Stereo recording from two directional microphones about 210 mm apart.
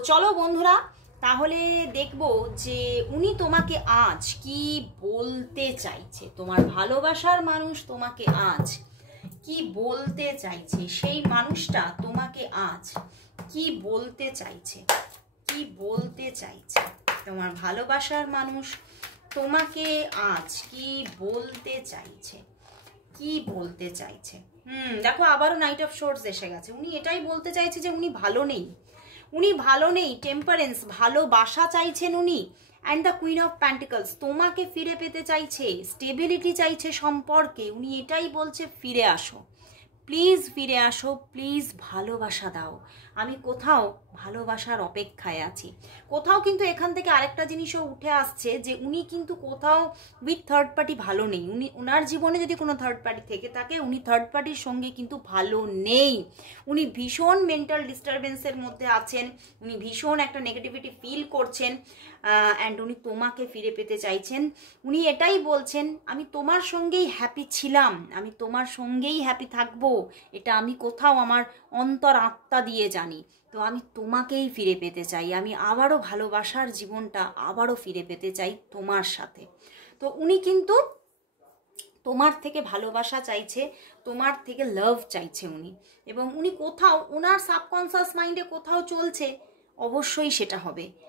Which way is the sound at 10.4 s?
50° right (ahead or behind).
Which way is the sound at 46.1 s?
45° right (ahead or behind).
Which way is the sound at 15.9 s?
45° right (ahead or behind).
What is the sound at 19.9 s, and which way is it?
Speech, 50° right (ahead or behind).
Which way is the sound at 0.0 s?
30° right (ahead or behind).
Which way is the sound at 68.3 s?
45° right (ahead or behind).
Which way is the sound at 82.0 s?
35° right (ahead or behind).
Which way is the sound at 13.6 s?
50° right (ahead or behind).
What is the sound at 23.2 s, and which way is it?
A woman's voice, 50° right (ahead or behind).